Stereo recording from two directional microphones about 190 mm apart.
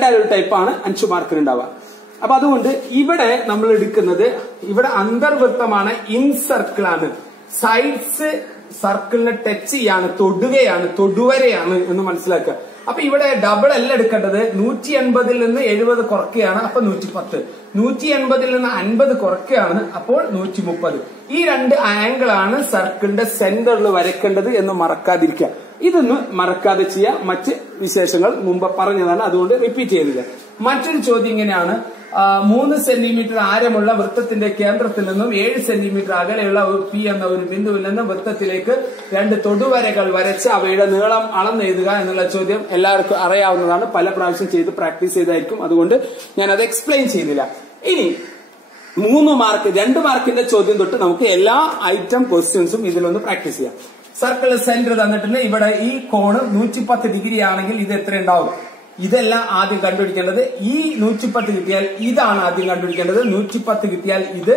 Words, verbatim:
ഒരു ടൈപ്പാണ് അഞ്ചു മാർക്കിന് ഉണ്ടാവുക. അപ്പൊ അതുകൊണ്ട് ഇവിടെ നമ്മൾ എടുക്കുന്നത് ഇവിടെ അന്തർവൃത്തമാണ്, ഇൻ സർക്കിൾ ആണ്, സൈഡ്സ് സർക്കിളിനെ ടച്ച് ചെയ്യാണ്, തൊടുകയാണ്, തൊടുവരെയാണ് എന്ന് മനസ്സിലാക്കുക. അപ്പൊ ഇവിടെ ഡബിൾ അല്ല എടുക്കേണ്ടത്. നൂറ്റി എൺപതിൽ നിന്ന് എഴുപത് കുറയ്ക്കുകയാണ്, അപ്പൊ നൂറ്റി പത്ത്. നൂറ്റി എൺപതിൽ നിന്ന് അൻപത് കുറയ്ക്കുകയാണ്, അപ്പോൾ നൂറ്റി മുപ്പത്. ഈ രണ്ട് ആംഗിൾ ആണ് സർക്കിളിന്റെ സെന്ററിൽ വരയ്ക്കേണ്ടത് എന്ന് മറക്കാതിരിക്കുക. ഇതൊന്ന് മറക്കാതെ ചെയ്യാം. മറ്റ് വിശേഷങ്ങൾ മുമ്പ് പറഞ്ഞതാണ്, അതുകൊണ്ട് റിപ്പീറ്റ് ചെയ്യുന്നില്ല. മറ്റൊരു ചോദ്യം ഇങ്ങനെയാണ്, മൂന്ന് സെന്റിമീറ്റർ ആരമുള്ള വൃത്തത്തിന്റെ കേന്ദ്രത്തിൽ നിന്നും ഏഴ് സെന്റിമീറ്റർ അകലെയുള്ള പി എന്ന ഒരു ബിന്ദുവിൽ നിന്നും വൃത്തത്തിലേക്ക് രണ്ട് തൊടുവരകൾ വരച്ച് അവയുടെ നീളം അളന്നെഴുതുക എന്നുള്ള ചോദ്യം എല്ലാവർക്കും അറിയാവുന്നതാണ്, പല പ്രാവശ്യം ചെയ്ത് പ്രാക്ടീസ് ചെയ്തായിരിക്കും, അതുകൊണ്ട് ഞാൻ അത് എക്സ്പ്ലെയിൻ ചെയ്യുന്നില്ല. ഇനി മൂന്ന് മാർക്ക് രണ്ട് മാർക്കിന്റെ ചോദ്യം തൊട്ട് നമുക്ക് എല്ലാ ഐറ്റം ക്വസ്റ്റ്യൻസും ഇതിലൊന്ന് പ്രാക്ടീസ് ചെയ്യാം. സർക്കിൾ സെന്റർ തന്നിട്ടുണ്ട്. ഇവിടെ ഈ കോണ് നൂറ്റി പത്ത് ഡിഗ്രി ആണെങ്കിൽ ഇത് എത്ര ഉണ്ടാവും? ഇതെല്ലാം ആദ്യം കണ്ടുപിടിക്കേണ്ടത്. ഈ നൂറ്റി പത്ത് കിട്ടിയാൽ ഇതാണ് ആദ്യം കണ്ടുപിടിക്കേണ്ടത്. നൂറ്റി പത്ത് കിട്ടിയാൽ ഇത്,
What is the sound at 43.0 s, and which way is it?
A man's voice, 25° left (ahead or behind).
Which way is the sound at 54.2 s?
15° left (ahead or behind).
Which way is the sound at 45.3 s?
25° left (ahead or behind).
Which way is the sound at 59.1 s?
20° left (ahead or behind).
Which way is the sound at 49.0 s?
20° left (ahead or behind).